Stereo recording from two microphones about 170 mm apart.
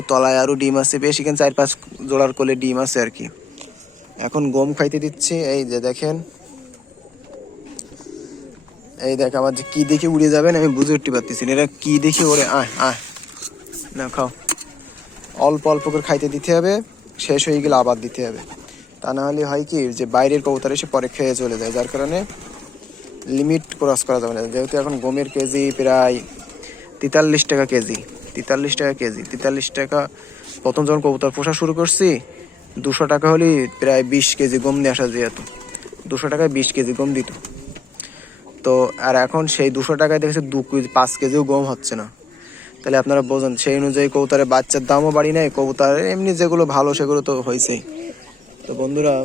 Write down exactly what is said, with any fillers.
তলায় আরও ডিম আছে বেশ, এখানে চার পাঁচ জোড়ার কোলে ডিম আছে আর কি। এখন গম খাইতে দিচ্ছি। এই যে দেখেন, এই দেখ আমার যে কী দেখে উড়ে যাবেন আমি বুঝে উঠতে পারতেছি না, এরা কী দেখে ওরে আহ আহ না খাও। অল্প অল্প করে খাইতে দিতে হবে, শেষ হয়ে গেলে আবার দিতে হবে, তা না হলে হয় কি যে বাইরের কবুতর এসে পরে খেয়ে চলে যায়, যার কারণে লিমিট ক্রস করা যাবে না। যেহেতু এখন গমের কেজি প্রায় তেতাল্লিশ টাকা কেজি, তেতাল্লিশ টাকা কেজি তেতাল্লিশ টাকা প্রথম যখন কবুতর পোষা শুরু করছি দুশো টাকা হলে প্রায় বিশ কেজি গম নিয়ে আসা যেত, দুশো টাকায় বিশ কেজি গম দিত। তো আর এখন সেই দুশো টাকায় দেখেছে দু কেজি পাঁচ কেজিও গম হচ্ছে না। তাহলে আপনারা বোঝেন সেই অনুযায়ী কবুতরের বাচ্চার দামও বাড়ি নেয়, কবুতর এমনি যেগুলো ভালো সেগুলো তো হয়েছেই। তো বন্ধুরা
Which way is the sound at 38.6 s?
15° right (ahead or behind).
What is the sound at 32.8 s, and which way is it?
Speech, 10° right (ahead or behind).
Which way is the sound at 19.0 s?
15° right (ahead or behind).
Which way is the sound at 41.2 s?
25° right (ahead or behind).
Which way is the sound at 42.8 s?
5° right (ahead or behind).